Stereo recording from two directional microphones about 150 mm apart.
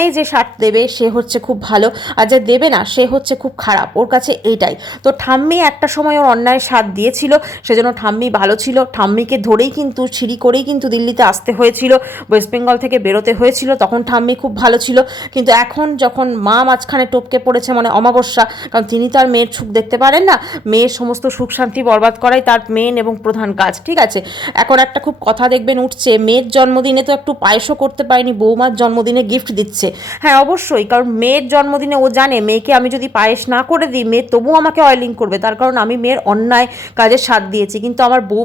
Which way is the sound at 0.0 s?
15° right (ahead or behind).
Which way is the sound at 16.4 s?
25° right (ahead or behind).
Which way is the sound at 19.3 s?
25° right (ahead or behind).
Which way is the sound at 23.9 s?
25° right (ahead or behind).